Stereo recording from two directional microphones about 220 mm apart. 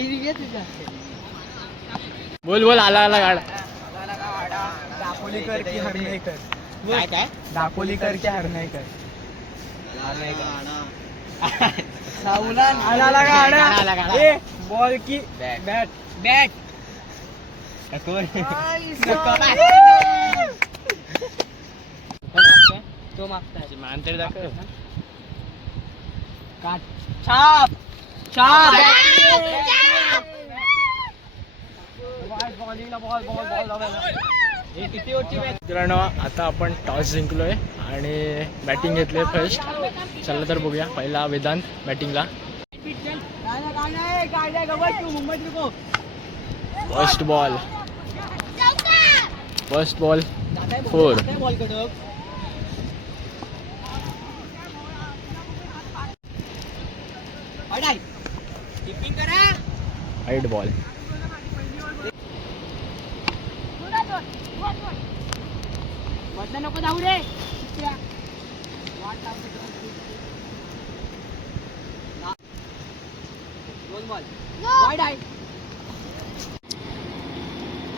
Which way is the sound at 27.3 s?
10° left (ahead or behind).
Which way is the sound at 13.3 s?
10° right (ahead or behind).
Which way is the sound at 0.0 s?
45° left (ahead or behind).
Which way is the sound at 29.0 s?
35° right (ahead or behind).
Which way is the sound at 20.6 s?
45° right (ahead or behind).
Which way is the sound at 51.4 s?
30° left (ahead or behind).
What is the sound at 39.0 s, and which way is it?
Speech, 5° right (ahead or behind).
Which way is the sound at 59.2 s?
50° right (ahead or behind).